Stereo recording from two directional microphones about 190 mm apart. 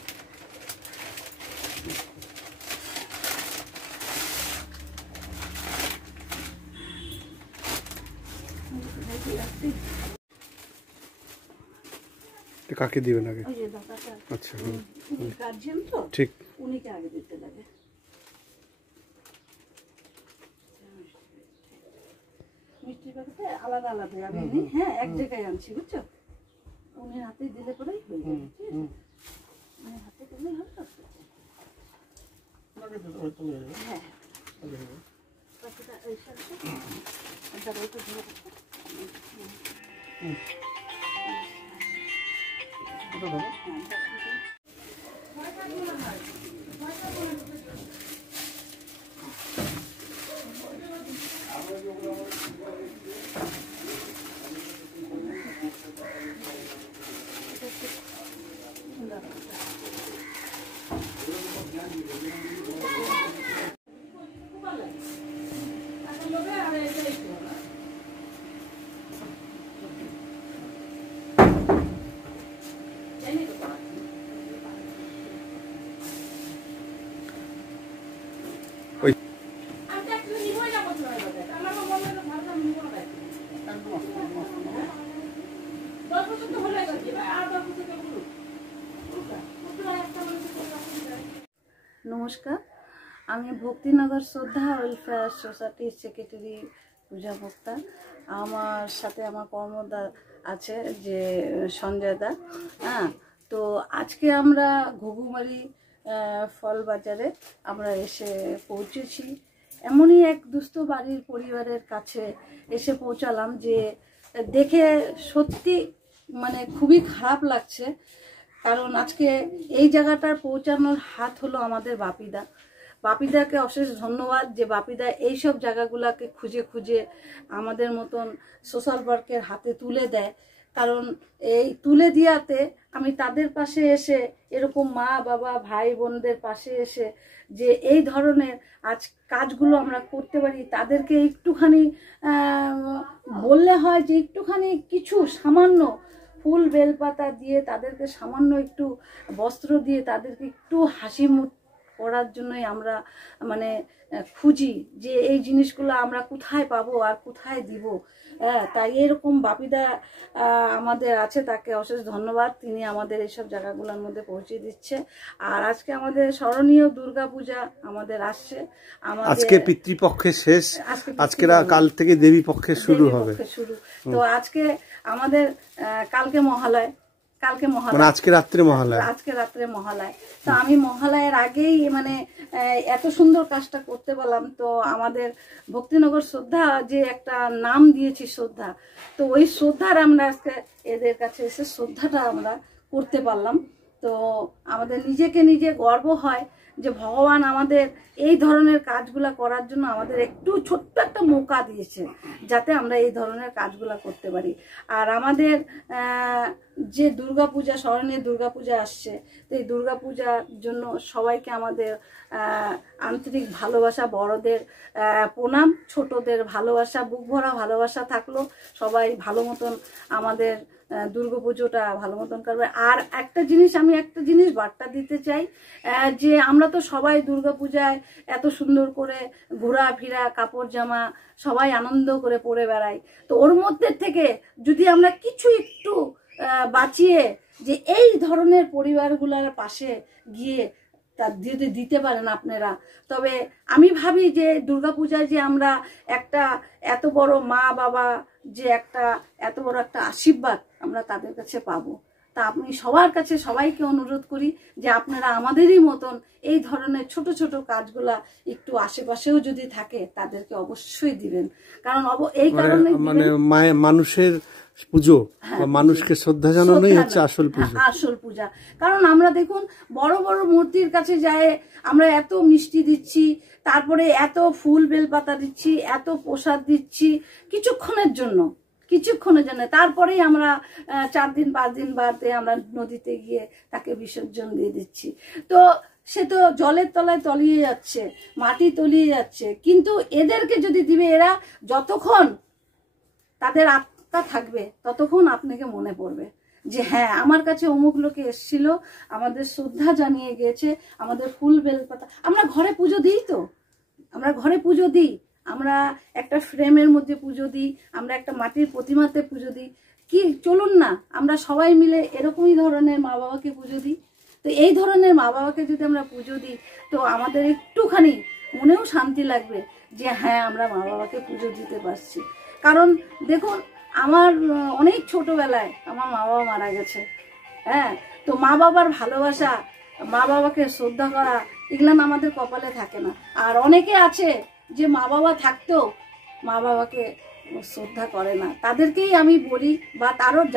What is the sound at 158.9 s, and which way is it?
Speech, 30° right (ahead or behind).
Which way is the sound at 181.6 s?
15° right (ahead or behind).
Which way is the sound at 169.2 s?
15° left (ahead or behind).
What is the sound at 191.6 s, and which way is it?
A woman's voice, 20° right (ahead or behind).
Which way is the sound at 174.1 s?
10° right (ahead or behind).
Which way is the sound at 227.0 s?
15° right (ahead or behind).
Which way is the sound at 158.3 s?
25° right (ahead or behind).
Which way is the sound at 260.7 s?
15° right (ahead or behind).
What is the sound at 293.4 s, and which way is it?
Speech, 15° right (ahead or behind).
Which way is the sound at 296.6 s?
15° right (ahead or behind).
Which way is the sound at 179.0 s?
10° right (ahead or behind).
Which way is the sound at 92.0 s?
10° right (ahead or behind).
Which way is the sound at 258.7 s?
30° right (ahead or behind).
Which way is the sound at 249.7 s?
15° right (ahead or behind).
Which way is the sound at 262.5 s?
20° left (ahead or behind).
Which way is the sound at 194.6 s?
20° right (ahead or behind).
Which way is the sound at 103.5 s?
5° right (ahead or behind).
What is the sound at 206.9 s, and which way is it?
Speech, 25° right (ahead or behind).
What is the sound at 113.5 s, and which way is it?
Speech, 10° right (ahead or behind).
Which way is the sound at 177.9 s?
20° left (ahead or behind).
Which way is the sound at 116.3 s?
20° right (ahead or behind).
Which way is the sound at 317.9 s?
10° right (ahead or behind).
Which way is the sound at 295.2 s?
15° right (ahead or behind).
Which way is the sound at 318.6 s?
10° right (ahead or behind).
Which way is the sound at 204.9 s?
10° right (ahead or behind).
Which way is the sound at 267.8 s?
10° right (ahead or behind).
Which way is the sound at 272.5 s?
15° right (ahead or behind).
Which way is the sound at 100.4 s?
5° left (ahead or behind).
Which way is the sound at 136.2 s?
10° right (ahead or behind).